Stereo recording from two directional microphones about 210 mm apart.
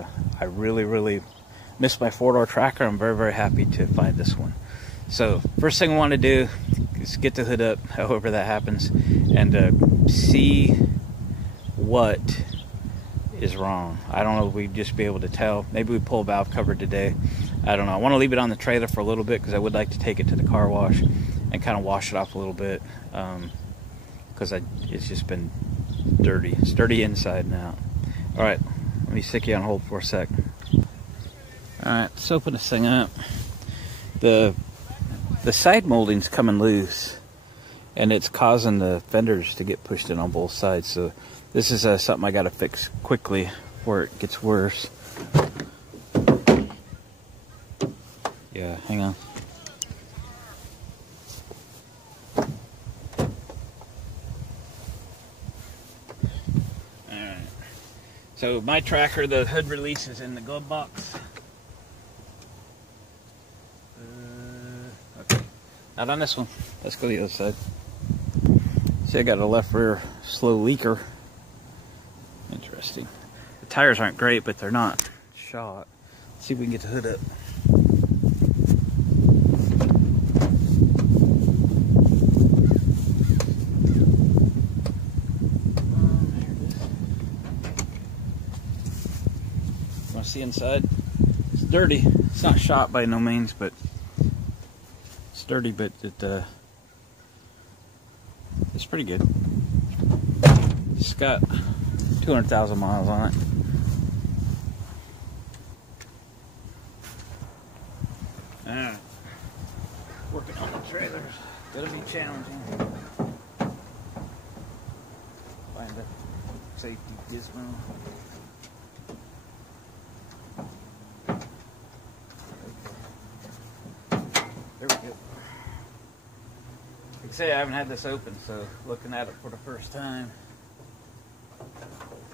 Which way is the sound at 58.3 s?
45° right (ahead or behind).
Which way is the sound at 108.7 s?
50° left (ahead or behind).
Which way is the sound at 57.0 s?
45° right (ahead or behind).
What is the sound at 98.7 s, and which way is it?
Speech, 25° left (ahead or behind).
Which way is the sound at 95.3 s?
25° left (ahead or behind).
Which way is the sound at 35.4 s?
10° right (ahead or behind).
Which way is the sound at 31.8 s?
20° right (ahead or behind).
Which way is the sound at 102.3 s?
20° left (ahead or behind).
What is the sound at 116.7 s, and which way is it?
Speech, 15° left (ahead or behind).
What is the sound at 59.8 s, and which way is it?
Speech, centre (ahead or behind).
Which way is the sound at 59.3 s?
25° right (ahead or behind).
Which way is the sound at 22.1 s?
Centre (ahead or behind).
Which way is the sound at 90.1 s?
30° left (ahead or behind).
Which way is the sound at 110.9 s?
20° left (ahead or behind).